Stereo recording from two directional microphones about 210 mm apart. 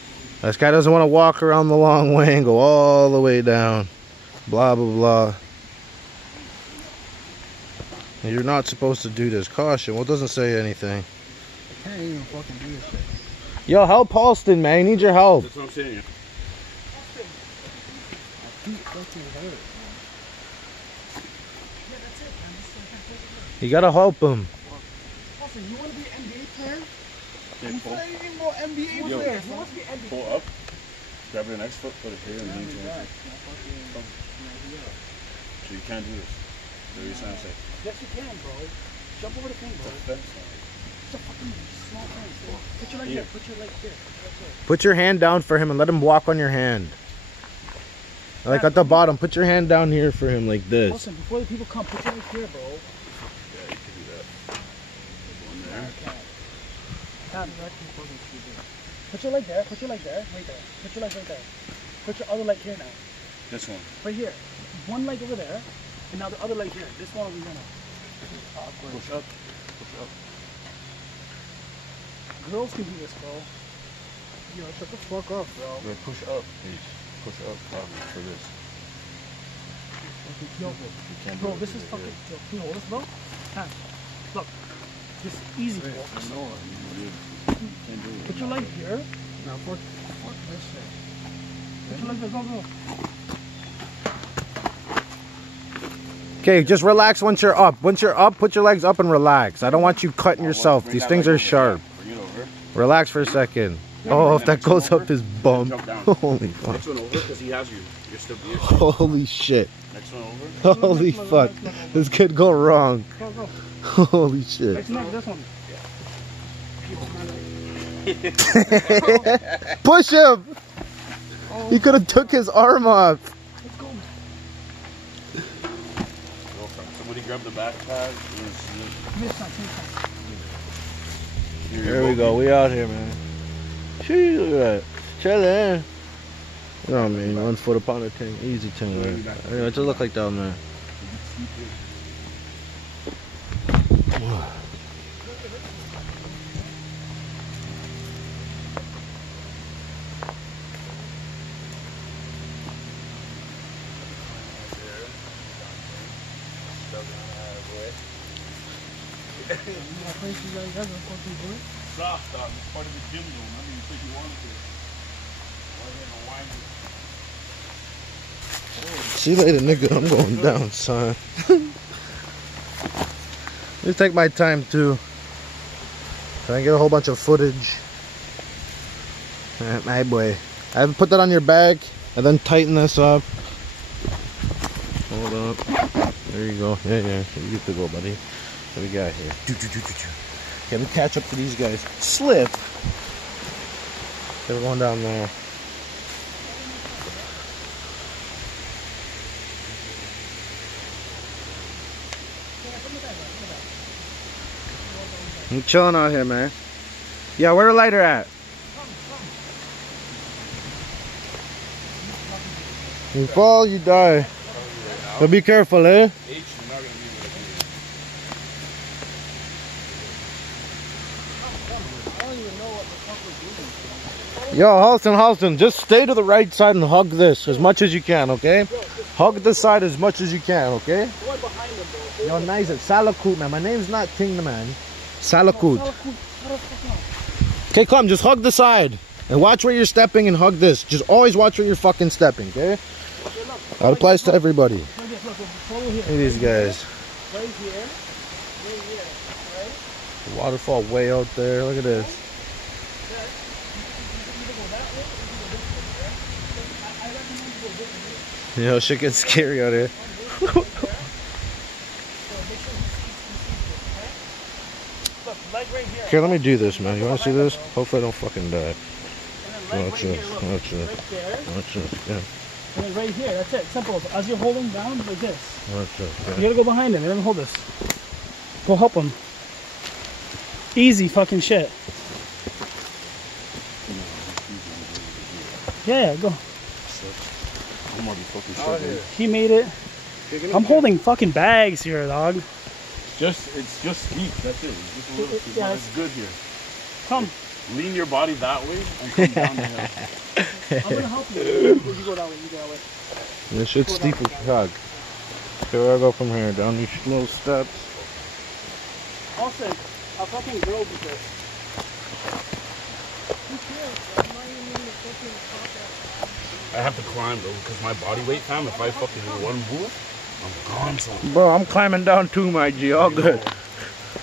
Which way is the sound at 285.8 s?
10° left (ahead or behind).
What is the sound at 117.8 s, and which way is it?
Speech, 5° right (ahead or behind).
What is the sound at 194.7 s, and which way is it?
Speech, 15° right (ahead or behind).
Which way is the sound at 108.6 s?
30° right (ahead or behind).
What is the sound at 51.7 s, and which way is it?
Speech, 10° left (ahead or behind).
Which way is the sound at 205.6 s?
10° left (ahead or behind).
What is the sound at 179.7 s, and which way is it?
Speech, 15° right (ahead or behind).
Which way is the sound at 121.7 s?
20° right (ahead or behind).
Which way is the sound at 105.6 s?
15° right (ahead or behind).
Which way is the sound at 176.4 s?
15° right (ahead or behind).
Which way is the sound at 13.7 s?
15° left (ahead or behind).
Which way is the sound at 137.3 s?
20° right (ahead or behind).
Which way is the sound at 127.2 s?
10° left (ahead or behind).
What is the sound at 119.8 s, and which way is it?
Speech, 20° right (ahead or behind).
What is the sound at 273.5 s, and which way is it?
Speech, 20° right (ahead or behind).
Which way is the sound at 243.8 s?
30° right (ahead or behind).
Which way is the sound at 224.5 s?
15° right (ahead or behind).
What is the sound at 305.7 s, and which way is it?
Speech, 10° left (ahead or behind).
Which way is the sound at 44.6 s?
10° left (ahead or behind).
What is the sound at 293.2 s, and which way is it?
Speech, 25° left (ahead or behind).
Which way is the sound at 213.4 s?
20° right (ahead or behind).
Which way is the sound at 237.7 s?
30° right (ahead or behind).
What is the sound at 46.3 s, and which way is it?
Speech, 15° left (ahead or behind).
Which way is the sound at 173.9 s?
5° right (ahead or behind).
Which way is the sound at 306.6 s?
40° right (ahead or behind).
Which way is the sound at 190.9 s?
15° right (ahead or behind).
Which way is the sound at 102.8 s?
10° right (ahead or behind).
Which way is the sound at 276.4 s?
35° right (ahead or behind).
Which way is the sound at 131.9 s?
5° left (ahead or behind).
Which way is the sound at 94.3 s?
5° left (ahead or behind).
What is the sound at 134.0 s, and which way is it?
Speech, 5° right (ahead or behind).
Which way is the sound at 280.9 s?
20° left (ahead or behind).